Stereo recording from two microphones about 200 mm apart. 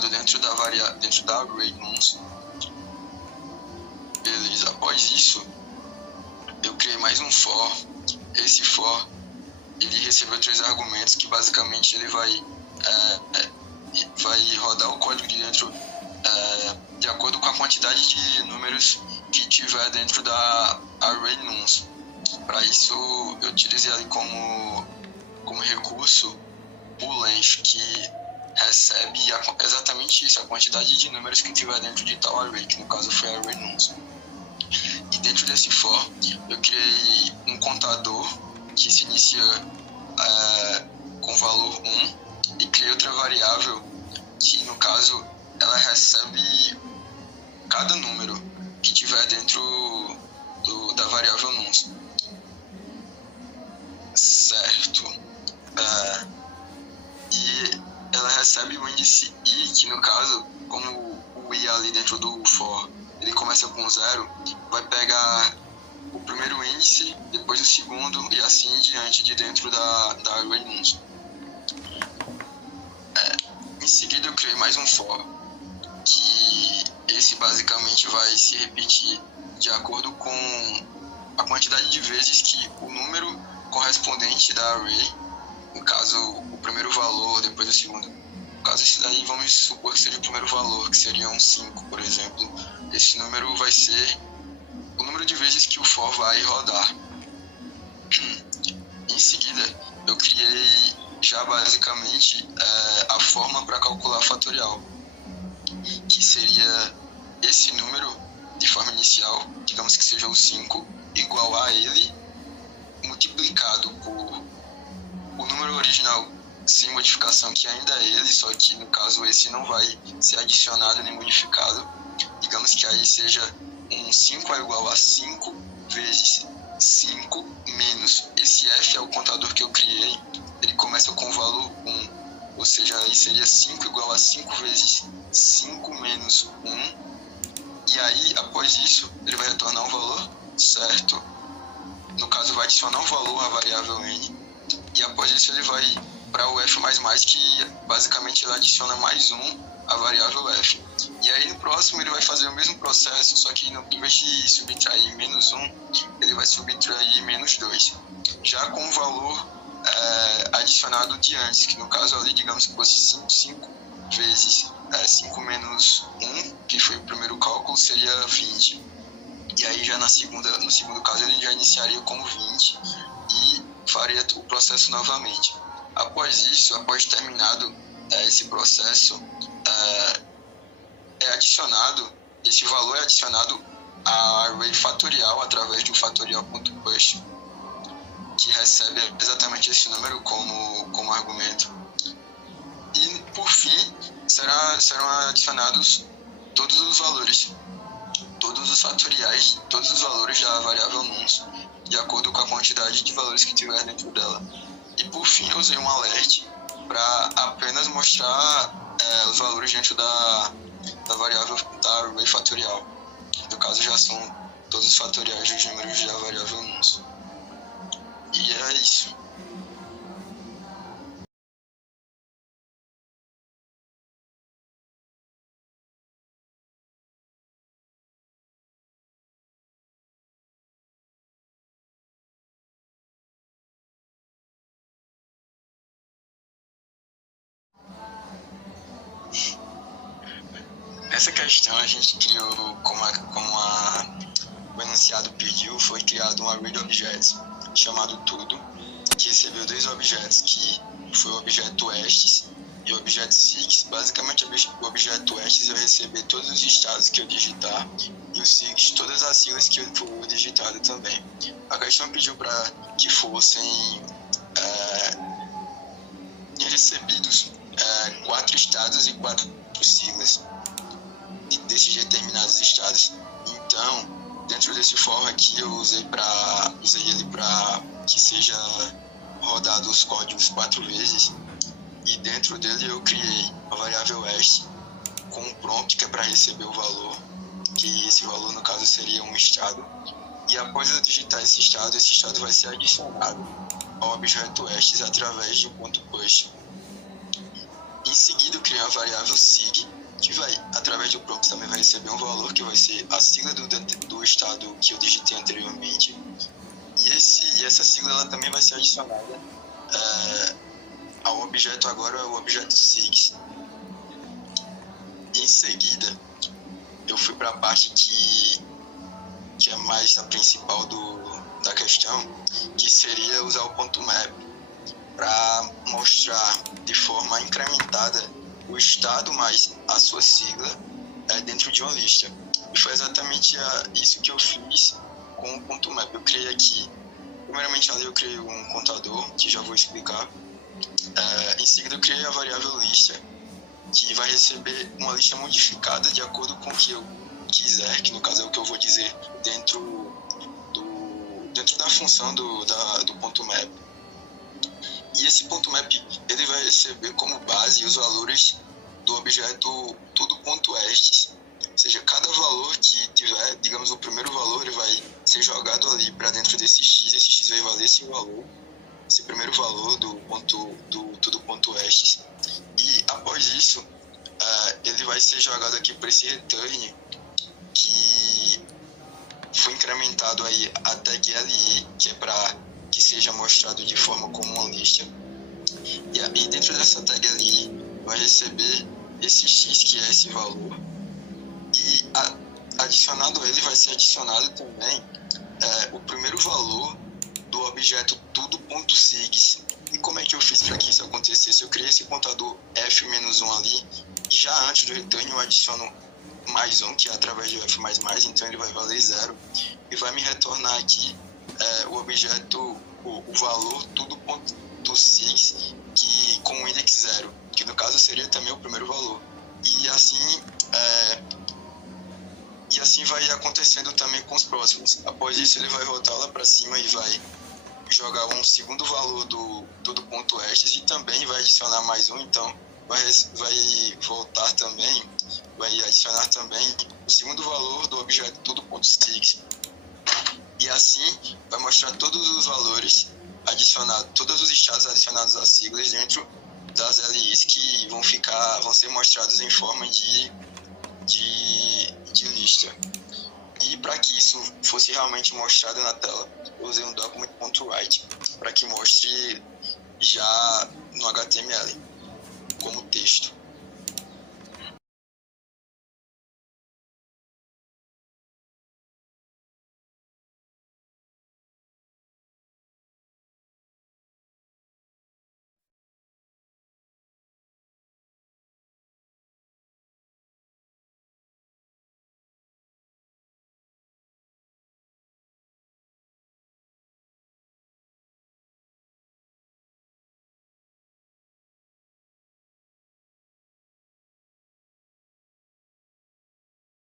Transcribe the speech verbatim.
dentro da variável, dentro da ArrayNonce. Beleza, após isso, eu criei mais um for. Esse for, ele recebeu três argumentos que basicamente ele vai, é, é, vai rodar o código de dentro é, de acordo com a quantidade de números que tiver dentro da ArrayNonce. Para isso, eu utilizei ali como, como recurso o length, que recebe a, exatamente isso, a quantidade de números que tiver dentro de tal array, que no caso foi a ArrayNonce. E dentro desse for, eu criei um contador que se inicia é, com valor um e criei outra variável que, no caso, ela recebe cada número que tiver dentro do, da variável nonce. Certo. É, e ela recebe o índice i, que no caso, como o i ali dentro do for, ele começa com zero, vai pegar o primeiro índice, depois o segundo e assim em diante de dentro da, da ArrayNonce. É, em seguida eu criei mais um for, que esse basicamente vai se repetir de acordo com a quantidade de vezes que o número correspondente da array, no caso o primeiro valor, depois o segundo. No caso esse daí vamos supor que seja o primeiro valor, que seria um cinco, por exemplo. Esse número vai ser o número de vezes que o for vai rodar. Em seguida, eu criei já basicamente é, a forma para calcular fatorial, que seria esse número de forma inicial, digamos que seja o cinco, igual a ele, multiplicado por o número original sem modificação, que ainda é ele, só que no caso esse não vai ser adicionado nem modificado. Digamos que aí seja um cinco é igual a cinco vezes cinco menos esse f, é o contador que eu criei, ele começa com o valor um, ou seja, aí seria cinco igual a cinco vezes cinco menos um, e aí após isso ele vai retornar um valor certo, no caso vai adicionar um valor à variável n, e após isso ele vai para o f mais mais, que basicamente ele adiciona mais um a variável f. E aí no próximo ele vai fazer o mesmo processo, só que no, em vez de subtrair menos um, ele vai subtrair menos dois, já com o valor é, adicionado de antes, que no caso ali digamos que fosse cinco, cinco vezes é, cinco menos um, que foi o primeiro cálculo, seria vinte. E aí já na segunda, no segundo caso ele já iniciaria como vinte e faria o processo novamente. Após isso, após terminado é, esse processo, é, é adicionado, esse valor é adicionado a array fatorial através do fatorial.push, que recebe exatamente esse número como, como argumento. E por fim, será, serão adicionados todos os valores, todos os fatoriais, todos os valores da variável nonce, de acordo com a quantidade de valores que tiver dentro dela. E por fim eu usei um alert para apenas mostrar é, os valores dentro da, da variável da array fatorial. No caso já são todos os fatoriais dos números da variável nonce. E é isso. Nessa questão a gente criou, como a, como a, o enunciado pediu, foi criado um array de objetos chamado tudo, que recebeu dois objetos, que foi o objeto estes e o objeto sigs. Basicamente o objeto estes eu receber todos os estados que eu digitar e o sigs todas as siglas que eu for digitado também. A questão pediu para que fossem é, recebidos é, quatro estados e quatro siglas e desses determinados estados. Então, dentro desse form aqui, eu usei, pra, usei ele para que seja rodado os códigos quatro vezes, e dentro dele eu criei a variável est com um prompt que é para receber o valor, que esse valor no caso seria um estado, e após eu digitar esse estado, esse estado vai ser adicionado ao objeto est através de um ponto push. Em seguida eu criei a variável sig, que vai, através do prompt, também vai receber um valor que vai ser a sigla do, do estado que eu digitei anteriormente, e, esse, e essa sigla ela também vai ser adicionada é, ao objeto, agora o objeto sig. Em seguida eu fui para a parte que, que é mais a principal do, da questão, que seria usar o ponto map para mostrar de forma incrementada o estado mais a sua sigla é, dentro de uma lista. E foi exatamente a, isso que eu fiz com o ponto map. Eu criei aqui, primeiramente ali eu criei um contador, que já vou explicar. É, em seguida eu criei a variável lista, que vai receber uma lista modificada de acordo com o que eu quiser, que no caso é o que eu vou dizer dentro, do, dentro da função do, da, do ponto map. E esse ponto map ele vai receber como base os valores do objeto tudo.est, ou seja, cada valor que tiver, digamos, o primeiro valor ele vai ser jogado ali para dentro desse x, esse x vai valer esse valor, esse primeiro valor do ponto do tudo.est, e após isso uh, ele vai ser jogado aqui para esse return que foi incrementado aí a tag li, que é para que seja mostrado de forma como uma lista, e, e dentro dessa tag ali vai receber esse x, que é esse valor, e a, adicionado a ele vai ser adicionado também é, o primeiro valor do objeto tudo.sigs. E como é que eu fiz para que isso acontecesse? Eu criei esse contador f menos um ali, e já antes do return eu adiciono mais um, que é através de f mais mais, então ele vai valer zero, e vai me retornar aqui É, o objeto, o, o valor tudo.sigs, que com o index zero, que no caso seria também o primeiro valor. E assim, é, e assim vai acontecendo também com os próximos. Após isso ele vai voltar lá para cima e vai jogar um segundo valor do tudo.est e também vai adicionar mais um, então vai, vai voltar também, vai adicionar também o segundo valor do objeto tudo.sigs. E assim vai mostrar todos os valores adicionados, todos os estados adicionados às siglas dentro das L Is, que vão ficar, vão ser mostrados em forma de, de, de lista. E para que isso fosse realmente mostrado na tela, eu usei um document.write para que mostre já no H T M L como texto.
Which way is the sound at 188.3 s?
65° left (ahead or behind).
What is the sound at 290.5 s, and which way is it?
Speech, 60° left (ahead or behind).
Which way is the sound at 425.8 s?
60° left (ahead or behind).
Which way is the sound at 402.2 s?
60° left (ahead or behind).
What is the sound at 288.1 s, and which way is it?
Music, 60° left (ahead or behind).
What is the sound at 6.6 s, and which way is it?
Speech, 65° left (ahead or behind).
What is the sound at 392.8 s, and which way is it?
A man's voice, 65° left (ahead or behind).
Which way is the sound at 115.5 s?
60° left (ahead or behind).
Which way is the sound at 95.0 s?
60° left (ahead or behind).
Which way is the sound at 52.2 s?
65° left (ahead or behind).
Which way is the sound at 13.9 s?
60° left (ahead or behind).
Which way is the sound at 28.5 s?
65° left (ahead or behind).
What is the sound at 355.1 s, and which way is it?
Speech, 60° left (ahead or behind).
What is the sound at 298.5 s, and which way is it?
Speech, 60° left (ahead or behind).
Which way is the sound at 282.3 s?
60° left (ahead or behind).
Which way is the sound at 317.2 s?
60° left (ahead or behind).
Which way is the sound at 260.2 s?
60° left (ahead or behind).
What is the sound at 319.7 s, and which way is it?
A man's voice, 60° left (ahead or behind).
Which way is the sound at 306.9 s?
60° left (ahead or behind).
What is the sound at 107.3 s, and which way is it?
Speech, 65° left (ahead or behind).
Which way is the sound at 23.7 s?
60° left (ahead or behind).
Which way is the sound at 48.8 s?
65° left (ahead or behind).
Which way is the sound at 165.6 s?
65° left (ahead or behind).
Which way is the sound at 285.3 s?
60° left (ahead or behind).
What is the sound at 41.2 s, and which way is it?
A man's voice, 65° left (ahead or behind).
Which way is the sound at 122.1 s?
65° left (ahead or behind).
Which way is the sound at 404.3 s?
60° left (ahead or behind).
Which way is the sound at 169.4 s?
65° left (ahead or behind).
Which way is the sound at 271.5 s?
60° left (ahead or behind).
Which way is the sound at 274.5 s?
60° left (ahead or behind).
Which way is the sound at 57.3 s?
65° left (ahead or behind).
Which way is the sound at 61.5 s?
65° left (ahead or behind).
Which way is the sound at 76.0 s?
65° left (ahead or behind).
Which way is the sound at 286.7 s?
60° left (ahead or behind).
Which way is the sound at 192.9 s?
65° left (ahead or behind).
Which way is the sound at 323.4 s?
60° left (ahead or behind).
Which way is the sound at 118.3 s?
65° left (ahead or behind).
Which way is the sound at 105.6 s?
65° left (ahead or behind).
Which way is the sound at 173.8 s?
65° left (ahead or behind).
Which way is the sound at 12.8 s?
60° left (ahead or behind).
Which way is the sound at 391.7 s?
60° left (ahead or behind).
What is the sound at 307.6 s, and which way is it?
A man's voice, 60° left (ahead or behind).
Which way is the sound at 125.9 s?
65° left (ahead or behind).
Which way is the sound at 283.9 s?
60° left (ahead or behind).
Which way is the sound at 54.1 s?
65° left (ahead or behind).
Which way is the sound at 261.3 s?
60° left (ahead or behind).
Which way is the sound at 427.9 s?
60° left (ahead or behind).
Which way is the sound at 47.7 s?
65° left (ahead or behind).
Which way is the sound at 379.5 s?
60° left (ahead or behind).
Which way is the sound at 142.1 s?
65° left (ahead or behind).